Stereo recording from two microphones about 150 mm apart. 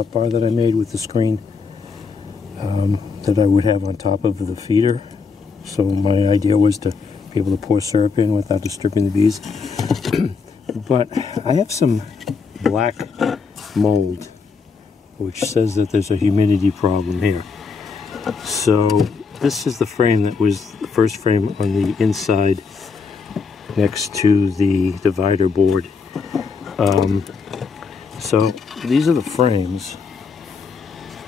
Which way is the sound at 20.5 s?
Centre (ahead or behind).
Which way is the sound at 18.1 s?
Centre (ahead or behind).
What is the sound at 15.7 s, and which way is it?
Speech, 45° left (ahead or behind).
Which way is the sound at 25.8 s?
Centre (ahead or behind).